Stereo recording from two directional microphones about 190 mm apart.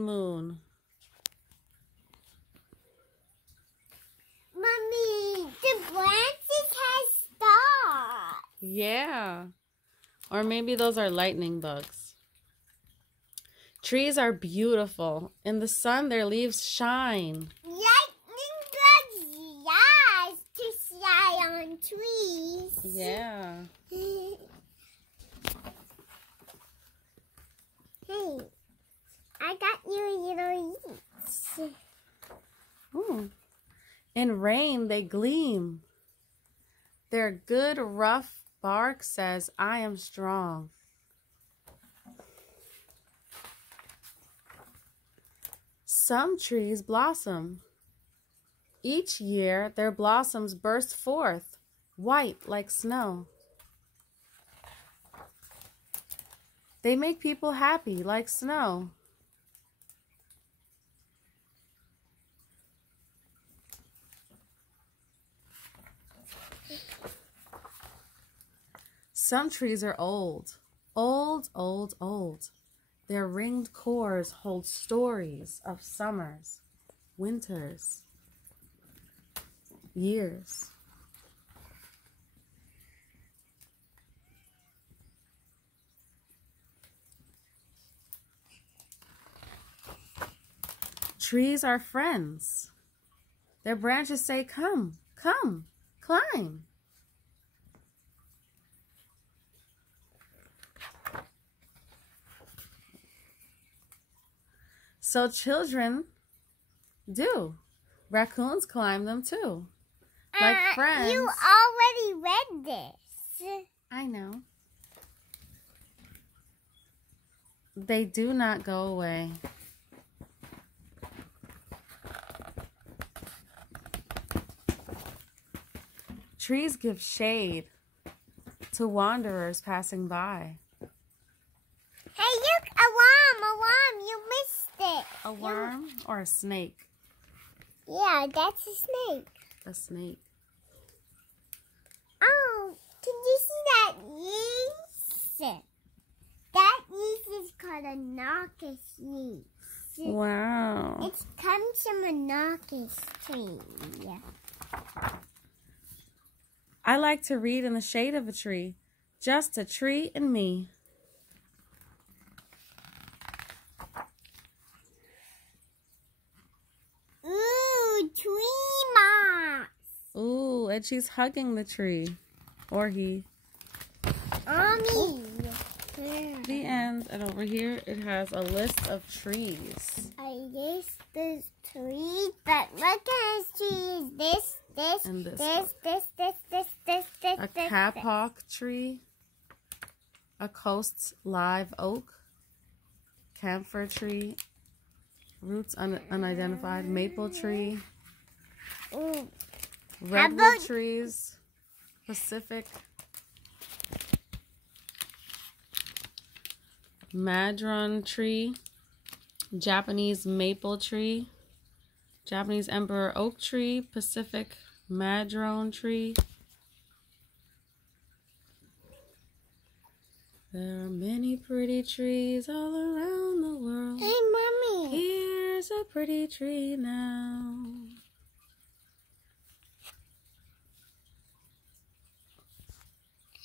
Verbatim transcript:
Moon. Mommy, the branches have stars. Yeah. Or maybe those are lightning bugs. Trees are beautiful. In the sun, their leaves shine. Lightning bugs, yes, to shine on trees. Yeah. Hey, I got you little leaves. Oh. In rain, they gleam. Their good, rough bark says, I am strong. Some trees blossom. Each year, their blossoms burst forth, white like snow. They make people happy like snow. Some trees are old, old, old, old. Their ringed cores hold stories of summers, winters, years. Trees are friends. Their branches say, come, come, climb. So children do. Raccoons climb them too. Like uh, friends. You already read this. I know. They do not go away. Trees give shade to wanderers passing by. Hey, look, a worm, a worm, you missed it. A worm you... or a snake? Yeah, that's a snake. A snake. Oh, can you see that yeast? That yeast is called a Narcissus yeast. Wow. It comes from a Narcissus tree. I like to read in the shade of a tree. Just a tree and me. Ooh, tree moss. Ooh, and she's hugging the tree. Or he. Mommy. The end. And over here it has a list of trees. I list the trees, but what kind of tree is this? This, and this, this, this, this, this, this, this, a this, caphawk this. tree, a coast live oak, camphor tree, roots un unidentified, maple tree, Ooh. redwood about... trees, Pacific, madron tree, Japanese maple tree, Japanese emperor oak tree, Pacific madrone tree. There are many pretty trees all around the world. Hey, Mommy. Here's a pretty tree now.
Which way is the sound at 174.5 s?
15° right (ahead or behind).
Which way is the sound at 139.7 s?
20° left (ahead or behind).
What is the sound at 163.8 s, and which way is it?
Dog, 20° left (ahead or behind).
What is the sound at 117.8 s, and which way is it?
Speech, 15° left (ahead or behind).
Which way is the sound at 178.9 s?
20° left (ahead or behind).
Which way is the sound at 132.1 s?
5° right (ahead or behind).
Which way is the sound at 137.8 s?
5° right (ahead or behind).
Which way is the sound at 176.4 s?
5° left (ahead or behind).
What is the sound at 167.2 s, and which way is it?
Baby cry, 30° right (ahead or behind).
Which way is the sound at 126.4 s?
10° left (ahead or behind).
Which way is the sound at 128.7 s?
10° left (ahead or behind).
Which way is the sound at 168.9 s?
15° right (ahead or behind).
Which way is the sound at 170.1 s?
20° left (ahead or behind).